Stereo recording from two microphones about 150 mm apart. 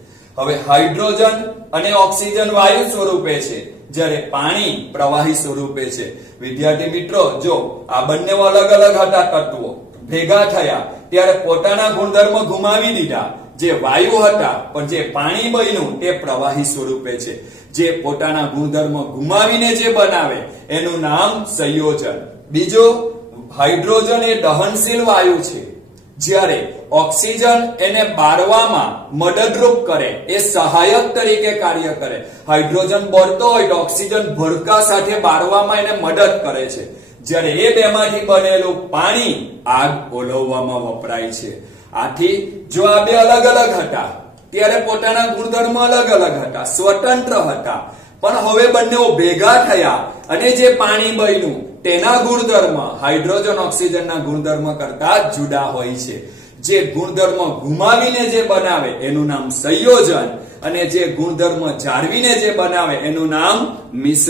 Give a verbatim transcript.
હવે હાઇડ્રોજન અને ઓક્સિજન વાયુ સ્વરૂપે છે, જ્યારે પાણી પ્રવાહી સ્વરૂપે છે. વિદ્યાર્થી મિત્રો, જો આ બંને અલગ અલગ હતા તત્વો, ભેગા થયા ત્યારે પોતાના ગુણધર્મ ગુમાવી દીધા. જે વાયુ હતા પણ જે પાણી બન્યું તે પ્રવાહી સ્વરૂપે છે. જે પોતાના ગુણધર્મ ગુમાવીને જે બનાવે એનું નામ સંયોજન. બીજો, હાઇડ્રોજન એ દહનશીલ વાયુ છે, જ્યારે ઓક્સિજન એને બાળવામાં મદદરૂપ કરે, એ સહાયક તરીકે કાર્ય કરે. હાઇડ્રોજન બળતો હોય તો ઓક્સિજન ભડકા સાથે બાળવામાં એને મદદ કરે છે, જ્યારે એ બેમાંથી બનેલું પાણી આગ ઓલવવામાં વપરાય છે. આથી જો આ બે અલગ અલગ હતા ત્યારે પોતાના ગુણધર્મ અલગ અલગ હતા, સ્વતંત્ર હતા, પણ હવે બંનેઓ ભેગા થયા અને જે પાણી બન્યું તેના ગુણધર્મ હાઇડ્રોજન ઓક્સિજનના ગુણધર્મ કરતા જુદા હોય છે. જે ગુણધર્મ ગુમાવીને જે બનાવે એનું નામ સંયોજન, અને જે ગુણધર્મ જાળવીને જે બનાવે એનું નામ મિશ્રણ.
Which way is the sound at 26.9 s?
20° right (ahead or behind).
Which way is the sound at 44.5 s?
20° right (ahead or behind).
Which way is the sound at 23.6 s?
20° right (ahead or behind).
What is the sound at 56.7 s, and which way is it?
A man's voice, 20° right (ahead or behind).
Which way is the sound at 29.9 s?
20° right (ahead or behind).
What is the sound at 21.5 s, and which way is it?
A man's voice, 20° right (ahead or behind).